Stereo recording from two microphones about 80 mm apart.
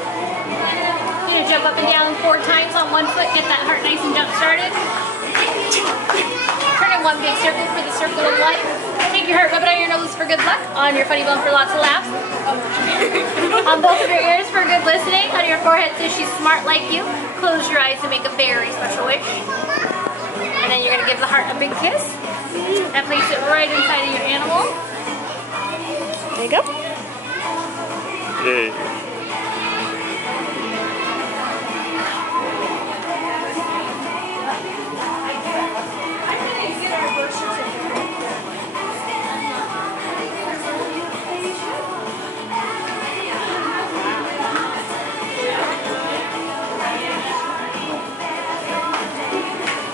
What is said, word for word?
You're gonna jump up and down four times on one foot, get that heart nice and jump started. Turn in one big circle for the circle of life. Take your heart, rub it on your nose for good luck. On your funny bone for lots of laughs. On both of your ears for good listening. On your forehead says she's smart like you. Close your eyes and make a very special wish. And then you're going to give the heart a big kiss. And place it right inside of your animal. There you go. Yay.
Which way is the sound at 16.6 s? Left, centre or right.
Left.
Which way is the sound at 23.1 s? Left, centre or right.
Centre.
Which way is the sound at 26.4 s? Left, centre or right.
Right.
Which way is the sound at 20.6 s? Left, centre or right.
Left.